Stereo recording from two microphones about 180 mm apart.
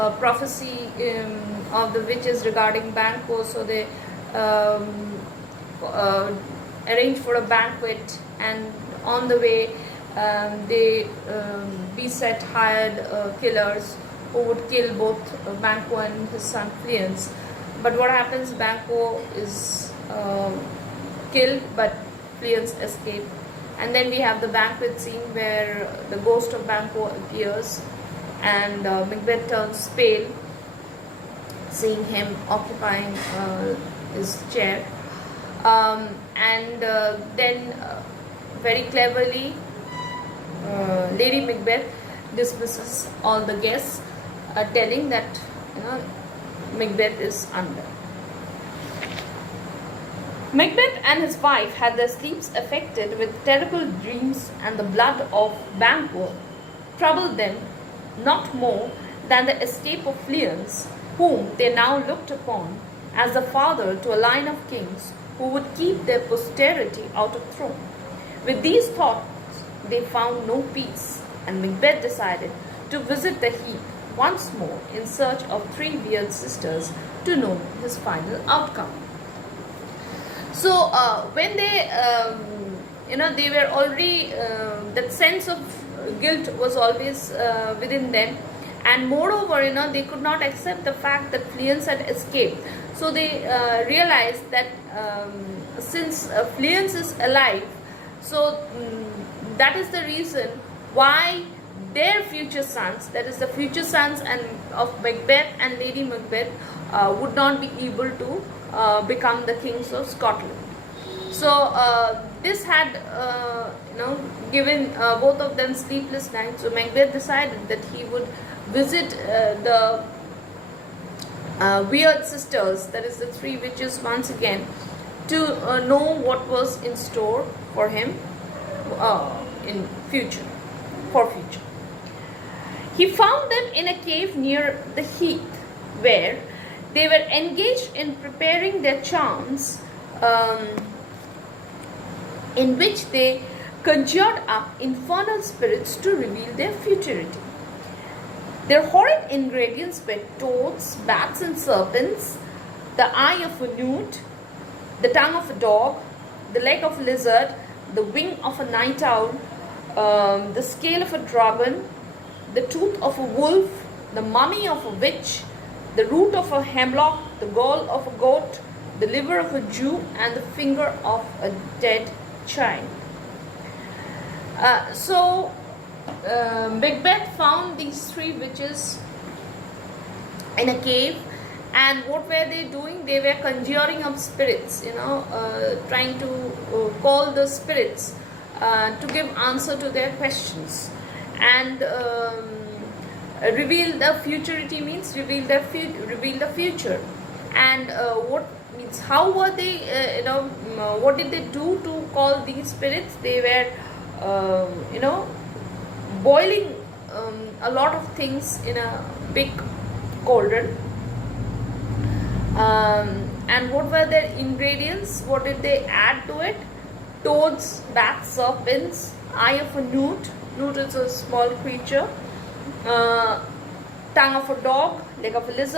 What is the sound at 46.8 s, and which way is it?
A woman's voice, 15° left (ahead or behind).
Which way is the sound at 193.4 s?
15° left (ahead or behind).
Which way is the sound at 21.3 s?
15° left (ahead or behind).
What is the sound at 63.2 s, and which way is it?
A woman's voice, 15° left (ahead or behind).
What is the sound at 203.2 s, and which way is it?
A woman's voice, 10° left (ahead or behind).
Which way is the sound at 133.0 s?
10° left (ahead or behind).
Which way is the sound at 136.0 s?
10° left (ahead or behind).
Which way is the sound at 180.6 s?
10° left (ahead or behind).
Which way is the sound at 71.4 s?
15° left (ahead or behind).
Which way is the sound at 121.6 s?
15° left (ahead or behind).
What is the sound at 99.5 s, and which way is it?
A woman's voice, 15° left (ahead or behind).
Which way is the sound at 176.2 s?
20° left (ahead or behind).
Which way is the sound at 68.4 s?
10° left (ahead or behind).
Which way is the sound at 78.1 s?
20° left (ahead or behind).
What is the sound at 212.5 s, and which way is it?
A woman's voice, 10° left (ahead or behind).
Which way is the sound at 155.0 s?
15° left (ahead or behind).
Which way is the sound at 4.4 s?
15° left (ahead or behind).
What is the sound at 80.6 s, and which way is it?
A woman's voice, 15° left (ahead or behind).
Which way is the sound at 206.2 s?
10° left (ahead or behind).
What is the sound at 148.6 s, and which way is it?
A woman's voice, 10° left (ahead or behind).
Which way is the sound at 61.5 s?
15° left (ahead or behind).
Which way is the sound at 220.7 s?
15° left (ahead or behind).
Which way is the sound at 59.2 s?
15° left (ahead or behind).